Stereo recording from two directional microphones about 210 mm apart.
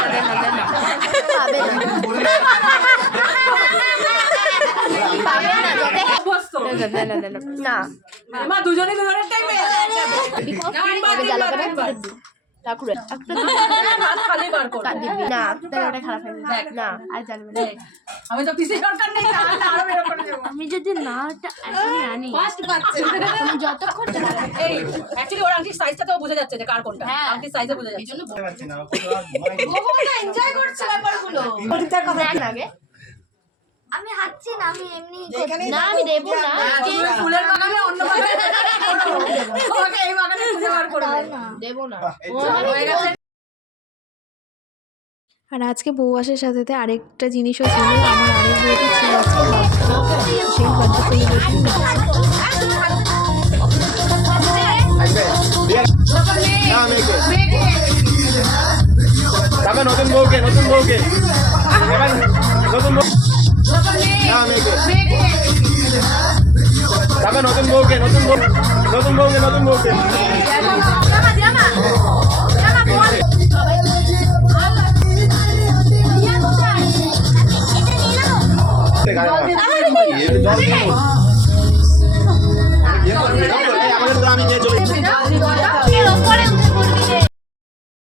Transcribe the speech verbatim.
না মা দুজনেই দুজনের টাইমে গেল করে লাকুড়ে হাত খালি বার কর না এটা খারাপ হয়ে যায় না আর জানবে না আমি তো পিছে সরকার নেই না আরো বের করে দেব আমি যদি নাটা এখনই আনি ফাস্ট পাচ্ছি তুমি যতক্ষণ এই অ্যাকচুয়ালি ওর আংটির সাইজটা তো বোঝা যাচ্ছে যে কার কোনটা আংটির সাইজে বোঝা যাচ্ছে এইজন্য বুঝতে পারছি না বহুত এনজয় করছে ব্যাপারগুলো ওটা কথা লাগে আমি হাঁটছি না আমি এমনি না আমি দেব না আজকে ফুলের বাগানে অন্য বাগানে ওকে এই বাগানে খুঁজে বার করবে দেব না হয়ে গেছে। আর আজকে বউ আসার সাথে আরেকটা জিনিসও ছিল আমার আরেক বউটি ছিল আজকে সেই বার্থডে সেলিব্রেশন নতুন বউকে নতুন বউকে নতুন বউ নতুন বউকে নতুন বউ নতুন বউকে নতুন বউকে আমি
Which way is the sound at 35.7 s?
25° right (ahead or behind).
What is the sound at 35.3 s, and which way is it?
Speech, 35° right (ahead or behind).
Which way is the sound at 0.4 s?
5° left (ahead or behind).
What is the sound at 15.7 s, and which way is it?
A woman's voice, 5° left (ahead or behind).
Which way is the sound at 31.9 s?
10° left (ahead or behind).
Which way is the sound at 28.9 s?
5° left (ahead or behind).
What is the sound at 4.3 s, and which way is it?
Chatter, 5° left (ahead or behind).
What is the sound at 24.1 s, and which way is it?
A woman's voice, 35° right (ahead or behind).